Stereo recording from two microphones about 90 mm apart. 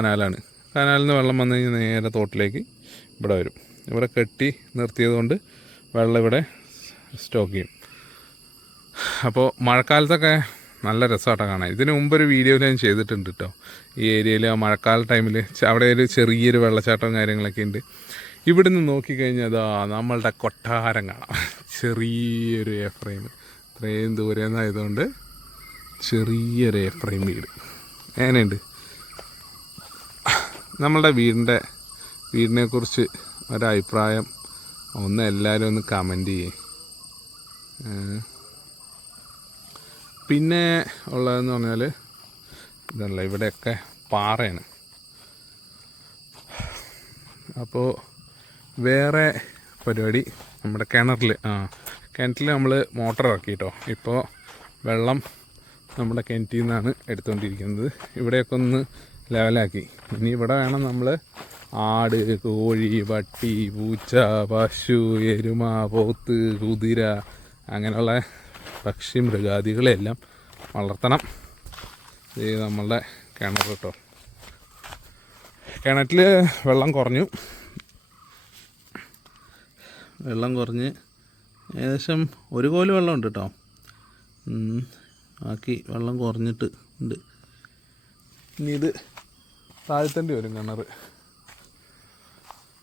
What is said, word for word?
കനാലാണ്. കനാലിൽ നിന്ന് വെള്ളം വന്നു കഴിഞ്ഞാൽ നേരെ തോട്ടിലേക്ക് ഇവിടെ വരും. ഇവിടെ കെട്ടി നിർത്തിയത് കൊണ്ട് വെള്ളം ഇവിടെ സ്റ്റോക്ക് ചെയ്യും. അപ്പോൾ മഴക്കാലത്തൊക്കെ നല്ല രസമായിട്ടാണ് കാണാൻ. ഇതിന് മുമ്പൊരു വീഡിയോയിൽ ഞാൻ ചെയ്തിട്ടുണ്ട് കേട്ടോ. ഈ ഏരിയയിൽ ആ മഴക്കാല ടൈമിൽ അവിടെ ഒരു ചെറിയൊരു വെള്ളച്ചാട്ടവും കാര്യങ്ങളൊക്കെ ഉണ്ട്. ഇവിടെ നിന്ന് നോക്കിക്കഴിഞ്ഞാൽ അതാ നമ്മളുടെ കൊട്ടാരം കാണാം. ചെറിയൊരു എ ഫ്രെയിം, ഇത്രയും ദൂരെ നിന്നായതുകൊണ്ട് ചെറിയൊരു എ ഫ്രെയിം വീട്. എങ്ങനെയുണ്ട് നമ്മളുടെ വീടിൻ്റെ വീടിനെക്കുറിച്ച് ഒരഭിപ്രായം ഒന്ന് എല്ലാവരും ഒന്ന് കമൻറ്റ് ചെയ്യേ. പിന്നെ ഉള്ളതെന്ന് പറഞ്ഞാൽ ഇതല്ല, ഇവിടെയൊക്കെ പാറയാണ്. അപ്പോൾ വേറെ പരിപാടി നമ്മുടെ കിണറിൽ ആ കിണറ്റിൽ നമ്മൾ മോട്ടർ ഇറക്കി കേട്ടോ. ഇപ്പോൾ വെള്ളം നമ്മുടെ കിണറ്റിൽ നിന്നാണ് എടുത്തുകൊണ്ടിരിക്കുന്നത്. ഇവിടെയൊക്കെ ഒന്ന് ലെവലാക്കി. ഇനി ഇവിടെ വേണം നമ്മൾ ആട്, കോഴി, പട്ടി, പൂച്ച, പശു, എരുമ, പോത്ത്, കുതിര അങ്ങനെയുള്ള പക്ഷി മൃഗാദികളെല്ലാം വളർത്തണം. ഇത് നമ്മളുടെ കിണർ കേട്ടോ. കിണറ്റിൽ വെള്ളം കുറഞ്ഞു വെള്ളം കുറഞ്ഞ് ഏകദേശം ഒരു കോല് വെള്ളമുണ്ട് കേട്ടോ. ബാക്കി വെള്ളം കുറഞ്ഞിട്ട് ഉണ്ട്. ഇനി ഇത് താഴ്ത്തേണ്ടി വരും കിണർ.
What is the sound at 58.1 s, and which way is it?
Speech, centre (ahead or behind).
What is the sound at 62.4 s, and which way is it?
Speech, 20° right (ahead or behind).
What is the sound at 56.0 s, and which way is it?
Speech, 5° left (ahead or behind).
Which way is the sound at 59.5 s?
30° right (ahead or behind).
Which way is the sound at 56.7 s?
15° right (ahead or behind).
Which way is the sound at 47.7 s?
20° left (ahead or behind).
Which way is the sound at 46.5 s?
25° left (ahead or behind).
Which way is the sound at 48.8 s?
35° left (ahead or behind).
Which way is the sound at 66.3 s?
10° right (ahead or behind).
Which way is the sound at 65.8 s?
30° right (ahead or behind).